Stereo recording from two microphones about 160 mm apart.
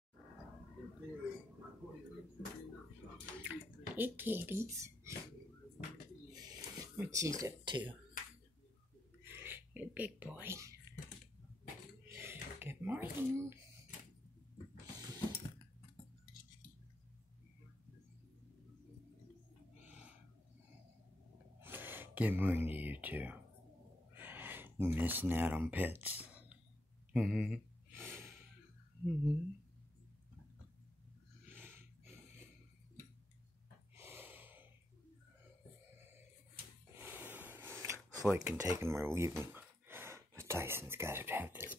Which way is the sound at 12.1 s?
15° right (ahead or behind).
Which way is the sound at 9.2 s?
15° right (ahead or behind).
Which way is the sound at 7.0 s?
20° right (ahead or behind).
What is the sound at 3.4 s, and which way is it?
Speech, 10° right (ahead or behind).